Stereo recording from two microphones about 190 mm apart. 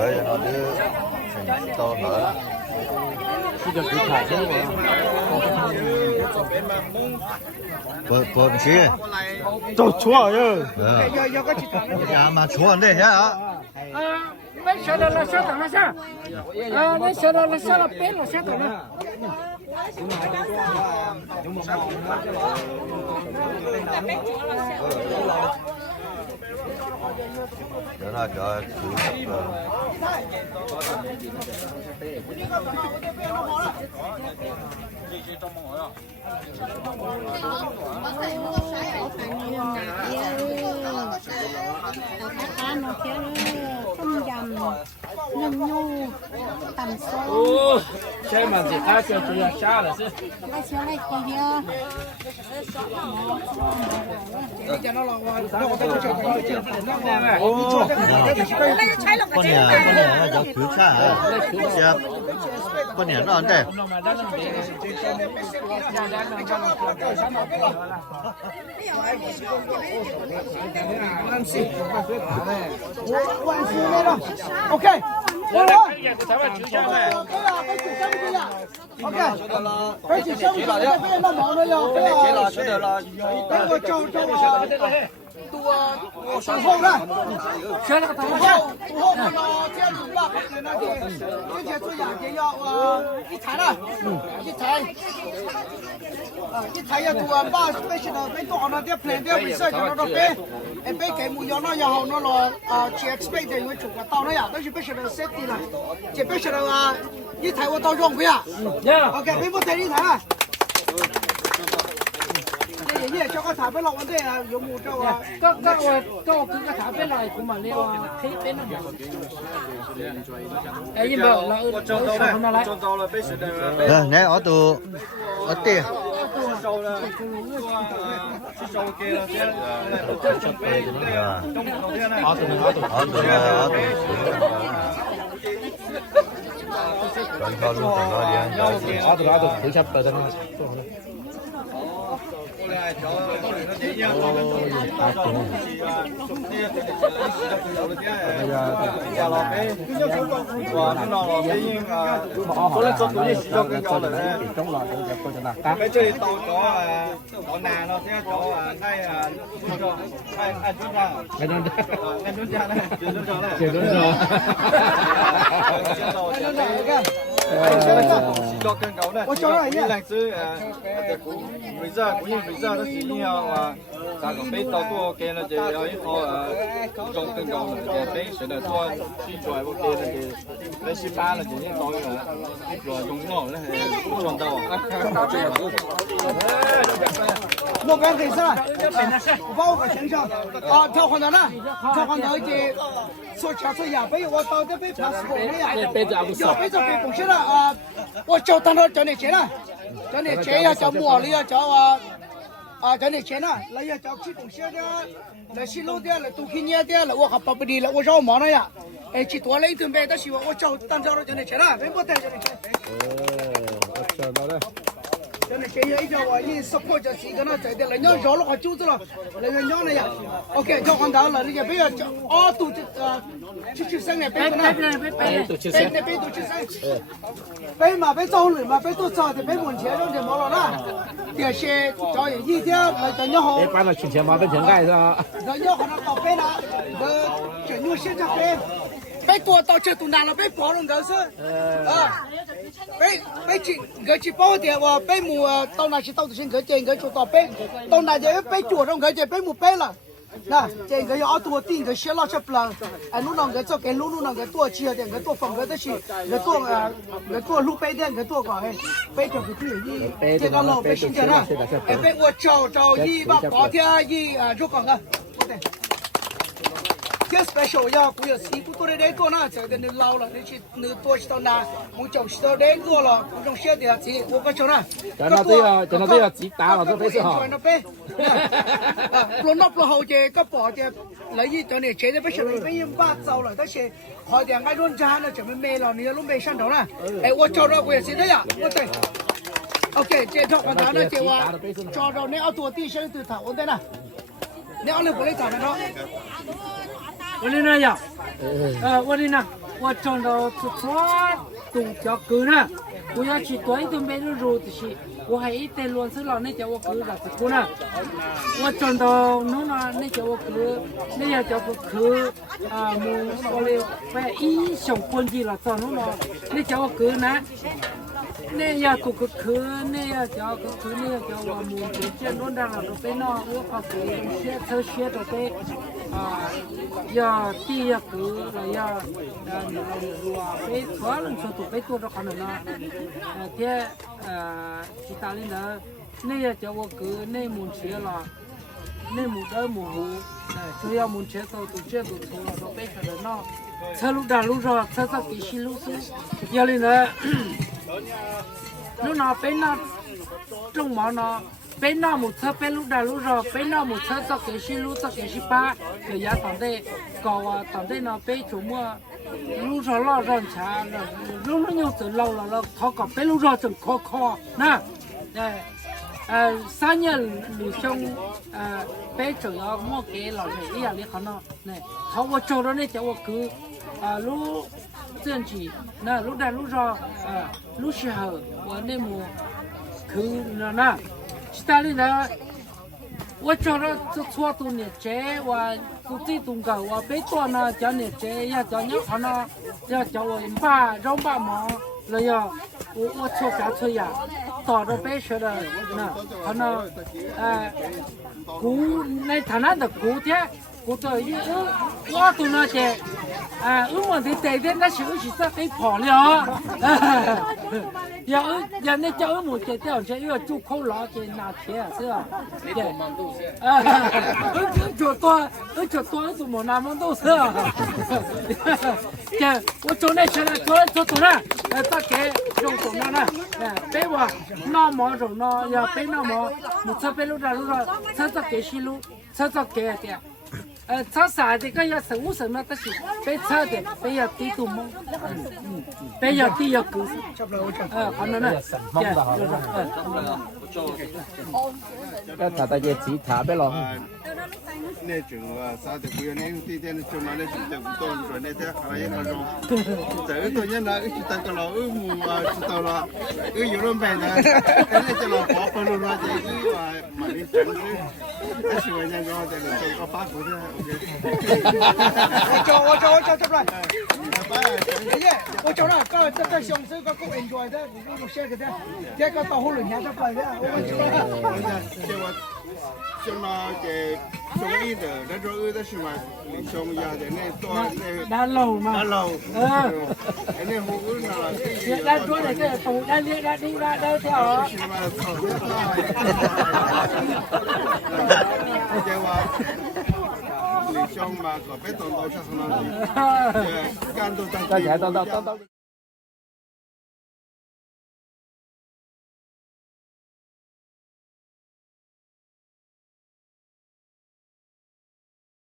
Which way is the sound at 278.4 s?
30° right (ahead or behind).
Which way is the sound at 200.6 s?
30° left (ahead or behind).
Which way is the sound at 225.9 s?
55° left (ahead or behind).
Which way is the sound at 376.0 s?
Centre (ahead or behind).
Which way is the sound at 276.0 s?
25° right (ahead or behind).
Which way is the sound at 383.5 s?
Centre (ahead or behind).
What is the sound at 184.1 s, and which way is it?
Speech, centre (ahead or behind).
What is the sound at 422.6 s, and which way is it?
Speech, centre (ahead or behind).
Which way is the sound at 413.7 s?
Centre (ahead or behind).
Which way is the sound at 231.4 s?
Centre (ahead or behind).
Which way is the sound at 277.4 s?
60° left (ahead or behind).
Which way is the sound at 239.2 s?
60° left (ahead or behind).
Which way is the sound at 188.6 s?
55° left (ahead or behind).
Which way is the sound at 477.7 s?
Centre (ahead or behind).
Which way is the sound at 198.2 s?
35° left (ahead or behind).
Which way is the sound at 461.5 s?
30° right (ahead or behind).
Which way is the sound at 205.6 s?
55° left (ahead or behind).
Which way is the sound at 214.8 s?
60° left (ahead or behind).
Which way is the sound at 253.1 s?
15° left (ahead or behind).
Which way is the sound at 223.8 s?
60° left (ahead or behind).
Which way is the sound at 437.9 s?
Centre (ahead or behind).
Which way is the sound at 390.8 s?
Centre (ahead or behind).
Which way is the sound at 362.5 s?
Centre (ahead or behind).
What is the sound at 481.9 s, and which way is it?
Speech, centre (ahead or behind).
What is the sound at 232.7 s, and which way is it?
Speech, 20° left (ahead or behind).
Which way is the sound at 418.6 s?
Centre (ahead or behind).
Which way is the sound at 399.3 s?
Centre (ahead or behind).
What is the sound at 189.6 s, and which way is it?
Speech, 35° left (ahead or behind).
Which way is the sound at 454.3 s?
65° left (ahead or behind).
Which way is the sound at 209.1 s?
55° left (ahead or behind).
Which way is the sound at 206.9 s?
55° left (ahead or behind).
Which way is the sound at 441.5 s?
20° right (ahead or behind).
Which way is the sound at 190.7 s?
60° left (ahead or behind).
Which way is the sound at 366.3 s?
Centre (ahead or behind).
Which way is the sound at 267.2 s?
60° left (ahead or behind).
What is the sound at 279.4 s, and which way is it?
Speech, 55° left (ahead or behind).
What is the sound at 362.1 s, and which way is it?
Speech, 15° right (ahead or behind).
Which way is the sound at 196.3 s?
55° left (ahead or behind).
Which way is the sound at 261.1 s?
55° left (ahead or behind).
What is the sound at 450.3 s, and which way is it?
Speech, centre (ahead or behind).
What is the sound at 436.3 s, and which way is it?
Speech, centre (ahead or behind).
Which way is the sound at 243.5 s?
60° left (ahead or behind).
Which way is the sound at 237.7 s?
40° left (ahead or behind).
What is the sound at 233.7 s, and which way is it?
Speech, 50° right (ahead or behind).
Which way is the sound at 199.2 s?
60° left (ahead or behind).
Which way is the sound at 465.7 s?
65° left (ahead or behind).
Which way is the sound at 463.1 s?
60° left (ahead or behind).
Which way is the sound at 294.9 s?
55° left (ahead or behind).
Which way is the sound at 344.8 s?
Centre (ahead or behind).